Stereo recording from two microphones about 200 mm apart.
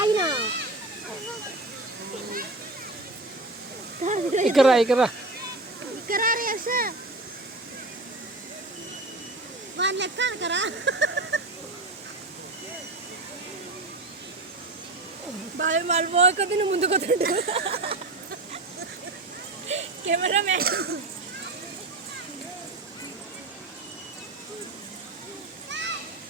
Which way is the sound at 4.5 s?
Centre (ahead or behind).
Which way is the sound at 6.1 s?
45° right (ahead or behind).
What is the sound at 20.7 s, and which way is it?
Speech, 50° right (ahead or behind).